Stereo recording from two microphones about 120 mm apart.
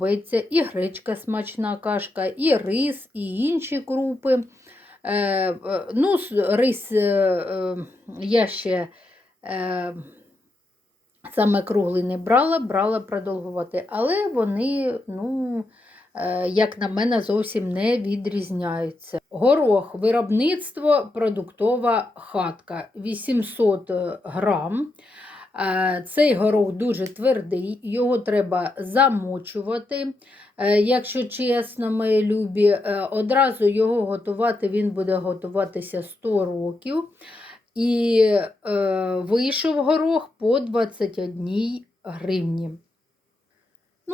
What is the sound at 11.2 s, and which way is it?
Speech, 15° right (ahead or behind).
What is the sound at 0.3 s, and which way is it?
Speech, 15° right (ahead or behind).